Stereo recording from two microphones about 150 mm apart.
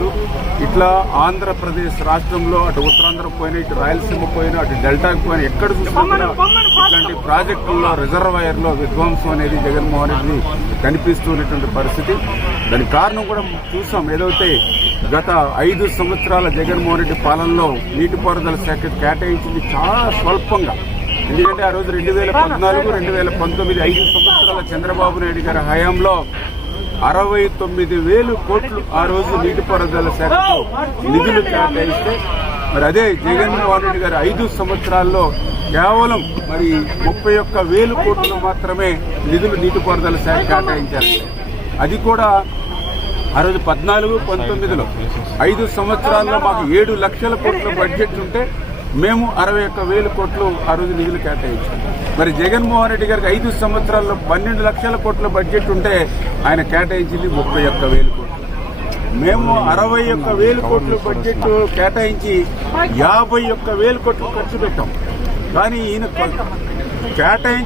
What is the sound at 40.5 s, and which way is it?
A man's voice, 15° left (ahead or behind).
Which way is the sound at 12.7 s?
20° left (ahead or behind).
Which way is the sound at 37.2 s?
10° left (ahead or behind).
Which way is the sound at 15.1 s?
15° left (ahead or behind).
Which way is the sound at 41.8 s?
10° left (ahead or behind).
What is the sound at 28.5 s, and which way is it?
A man's voice, 10° left (ahead or behind).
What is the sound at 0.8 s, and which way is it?
Speech, 10° left (ahead or behind).